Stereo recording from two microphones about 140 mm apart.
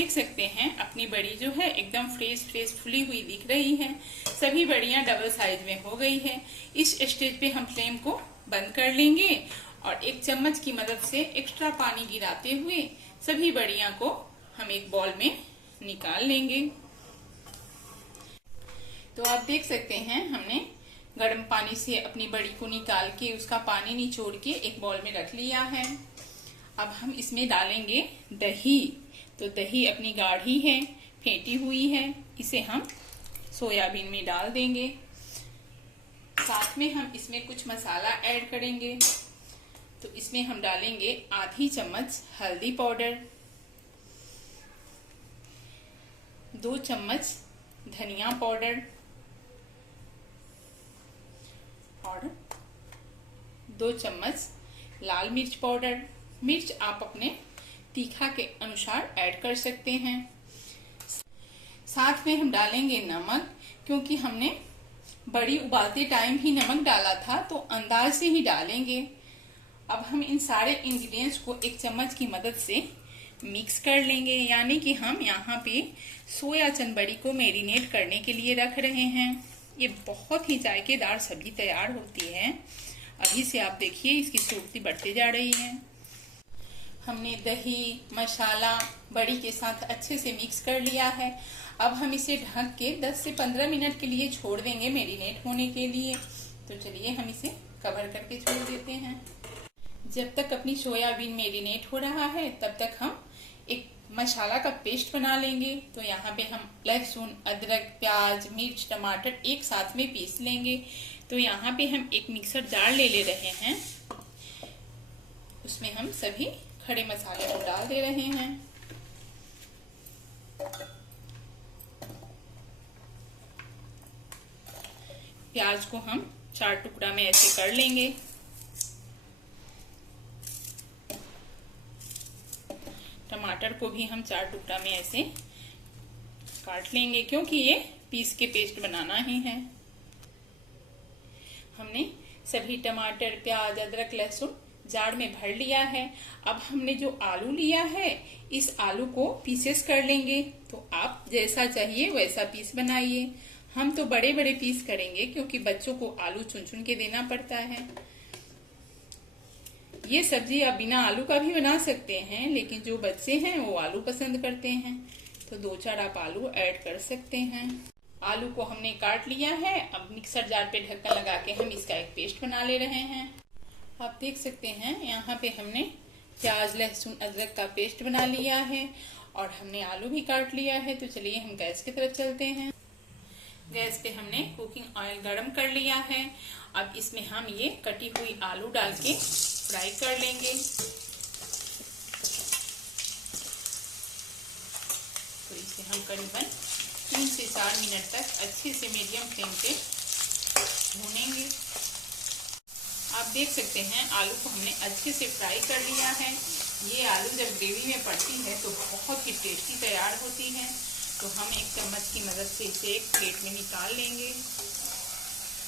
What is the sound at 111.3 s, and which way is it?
A woman's voice, 55° left (ahead or behind).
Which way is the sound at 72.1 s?
60° left (ahead or behind).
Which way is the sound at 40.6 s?
65° left (ahead or behind).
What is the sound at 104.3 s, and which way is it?
A woman's voice, 45° left (ahead or behind).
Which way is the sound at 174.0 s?
60° left (ahead or behind).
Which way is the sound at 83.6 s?
65° left (ahead or behind).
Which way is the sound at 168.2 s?
70° left (ahead or behind).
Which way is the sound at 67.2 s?
60° left (ahead or behind).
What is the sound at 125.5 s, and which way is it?
A woman's voice, 55° left (ahead or behind).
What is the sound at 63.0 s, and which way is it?
A woman's voice, 55° left (ahead or behind).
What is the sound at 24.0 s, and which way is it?
A woman's voice, 60° left (ahead or behind).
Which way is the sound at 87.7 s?
60° left (ahead or behind).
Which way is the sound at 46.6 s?
60° left (ahead or behind).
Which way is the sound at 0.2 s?
45° left (ahead or behind).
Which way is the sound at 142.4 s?
60° left (ahead or behind).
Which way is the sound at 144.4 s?
55° left (ahead or behind).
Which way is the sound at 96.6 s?
60° left (ahead or behind).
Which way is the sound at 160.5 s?
65° left (ahead or behind).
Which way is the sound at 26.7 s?
65° left (ahead or behind).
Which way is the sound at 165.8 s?
65° left (ahead or behind).